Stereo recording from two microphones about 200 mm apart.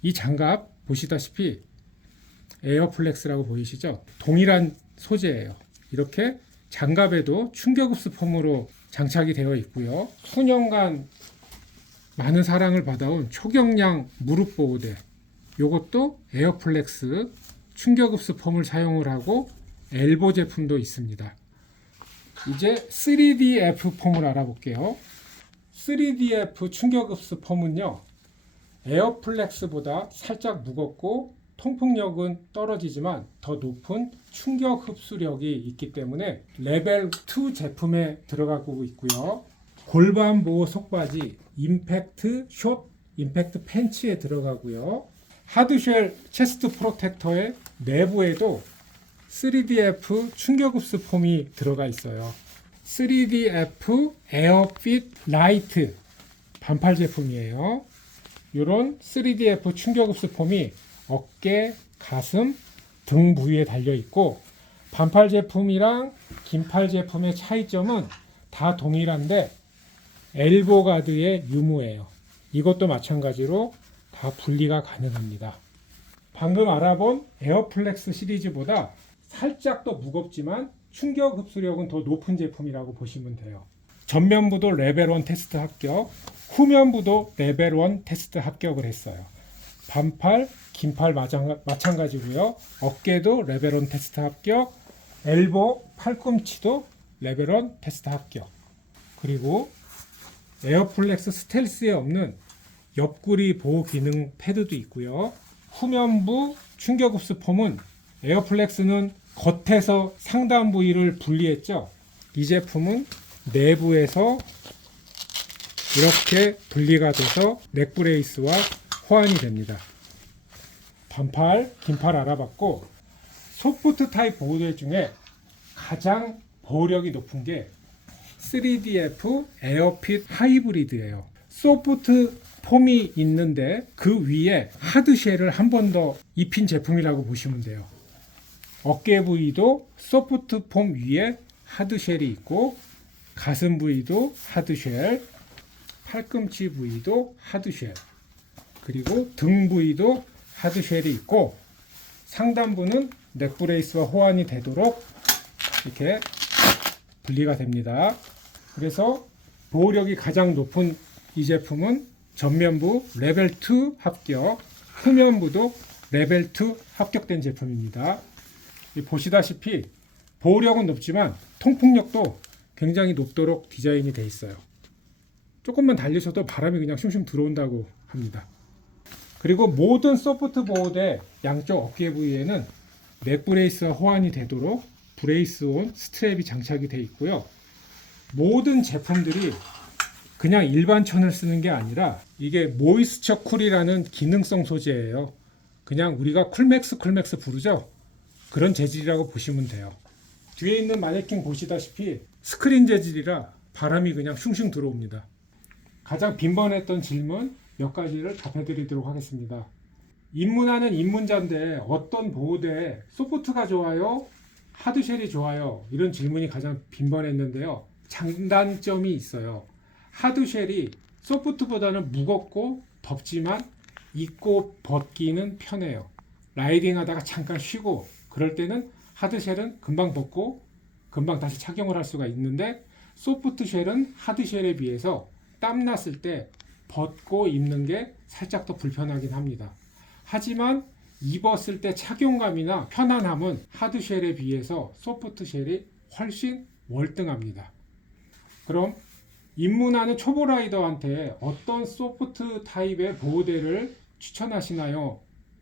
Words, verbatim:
이 장갑 보시다시피 에어플렉스라고 보이시죠? 동일한 소재예요. 이렇게 장갑에도 충격흡수 폼으로 장착이 되어 있고요. 수년간 많은 사랑을 받아온 초경량 무릎 보호대, 이것도 에어플렉스 충격흡수 폼을 사용을 하고 엘보 제품도 있습니다. 이제 쓰리디에프 폼을 알아볼게요. 쓰리디에프 충격흡수 폼은요, 에어플렉스보다 살짝 무겁고 통풍력은 떨어지지만 더 높은 충격 흡수력이 있기 때문에 레벨 투 제품에 들어가고 있고요. 골반 보호 속바지 임팩트 숏 임팩트 팬츠에 들어가고요. 하드쉘 체스트 프로텍터의 내부에도 쓰리디에프 충격 흡수 폼이 들어가 있어요. 쓰리디에프 에어핏 라이트 반팔 제품이에요. 이런 쓰리디에프 충격 흡수 폼이 어깨, 가슴, 등 부위에 달려 있고, 반팔 제품이랑 긴팔 제품의 차이점은 다 동일한데 엘보 가드의 유무예요. 이것도 마찬가지로 다 분리가 가능합니다. 방금 알아본 에어플렉스 시리즈보다 살짝 더 무겁지만 충격 흡수력은 더 높은 제품이라고 보시면 돼요. 전면부도 레벨 원 테스트 합격, 후면부도 레벨 원 테스트 합격을 했어요. 반팔, 긴팔 마찬가지고요. 어깨도 레벨 원 테스트 합격, 엘보, 팔꿈치도 레벨 원 테스트 합격. 그리고 에어플렉스 스텔스에 없는 옆구리 보호 기능 패드도 있고요. 후면부 충격 흡수 폼은 에어플렉스는 겉에서 상단 부위를 분리했죠. 이 제품은 내부에서 이렇게 분리가 돼서 넥브레이스와 호환이 됩니다. 반팔, 긴팔 알아봤고, 소프트 타입 보호대 중에 가장 보호력이 높은 게 쓰리디에프 에어핏 하이브리드예요. 소프트 폼이 있는데 그 위에 하드쉘을 한 번 더 입힌 제품이라고 보시면 돼요. 어깨 부위도 소프트 폼 위에 하드쉘이 있고, 가슴 부위도 하드쉘, 팔꿈치 부위도 하드쉘, 그리고 등 부위도 하드쉘이 있고, 상단부는 넥브레이스와 호환이 되도록 이렇게 분리가 됩니다. 그래서 보호력이 가장 높은 이 제품은 전면부 레벨 투 합격, 후면부도 레벨 투 합격된 제품입니다. 보시다시피 보호력은 높지만 통풍력도 굉장히 높도록 디자인이 되어 있어요. 조금만 달리셔도 바람이 그냥 슝슝 들어온다고 합니다. 그리고 모든 소프트 보호대 양쪽 어깨 부위에는 넥브레이스와 호환이 되도록 브레이스온 스트랩이 장착이 되어 있고요. 모든 제품들이 그냥 일반 천을 쓰는 게 아니라 이게 모이스처 쿨이라는 기능성 소재예요. 그냥 우리가 쿨맥스 쿨맥스 부르죠? 그런 재질이라고 보시면 돼요. 뒤에 있는 마네킹 보시다시피 스크린 재질이라 바람이 그냥 슝슝 들어옵니다. 가장 빈번했던 질문 몇 가지를 답해 드리도록 하겠습니다. 입문하는 입문자인데 어떤 보호대 소프트가 좋아요? 하드쉘이 좋아요? 이런 질문이 가장 빈번했는데요. 장단점이 있어요. 하드쉘이 소프트보다는 무겁고 덥지만 입고 벗기는 편해요. 라이딩 하다가 잠깐 쉬고 그럴 때는 하드쉘은 금방 벗고 금방 다시 착용을 할 수가 있는데, 소프트 쉘은 하드쉘에 비해서 땀 났을 때 벗고 입는 게 살짝 더 불편하긴 합니다. 하지만 입었을 때 착용감이나 편안함은 하드쉘에 비해서 소프트 쉘이 훨씬 월등합니다. 그럼 입문하는 초보 라이더한테 어떤 소프트 타입의 보호대를 추천하시나요?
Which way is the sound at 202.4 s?
70° left (ahead or behind).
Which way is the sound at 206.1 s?
40° left (ahead or behind).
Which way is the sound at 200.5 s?
50° left (ahead or behind).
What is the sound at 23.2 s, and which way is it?
Speech, 50° left (ahead or behind).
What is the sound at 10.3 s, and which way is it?
Speech, 40° left (ahead or behind).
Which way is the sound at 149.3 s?
50° left (ahead or behind).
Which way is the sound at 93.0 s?
45° left (ahead or behind).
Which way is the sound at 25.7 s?
25° right (ahead or behind).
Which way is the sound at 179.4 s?
45° left (ahead or behind).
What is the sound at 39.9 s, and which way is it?
Speech, 40° right (ahead or behind).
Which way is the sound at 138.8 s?
40° left (ahead or behind).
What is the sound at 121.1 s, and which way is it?
Speech, 35° left (ahead or behind).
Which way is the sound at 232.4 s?
45° left (ahead or behind).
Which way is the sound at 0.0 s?
50° left (ahead or behind).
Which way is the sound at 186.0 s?
50° left (ahead or behind).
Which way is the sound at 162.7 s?
50° left (ahead or behind).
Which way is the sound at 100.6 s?
45° left (ahead or behind).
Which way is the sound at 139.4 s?
40° left (ahead or behind).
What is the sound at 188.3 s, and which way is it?
Speech, 60° left (ahead or behind).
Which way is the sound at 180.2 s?
20° left (ahead or behind).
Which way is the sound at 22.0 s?
30° left (ahead or behind).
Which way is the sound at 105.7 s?
30° left (ahead or behind).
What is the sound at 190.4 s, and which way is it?
Speech, 55° left (ahead or behind).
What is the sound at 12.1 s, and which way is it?
Speech, 55° left (ahead or behind).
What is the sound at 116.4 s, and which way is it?
Speech, 45° left (ahead or behind).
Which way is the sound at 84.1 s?
40° left (ahead or behind).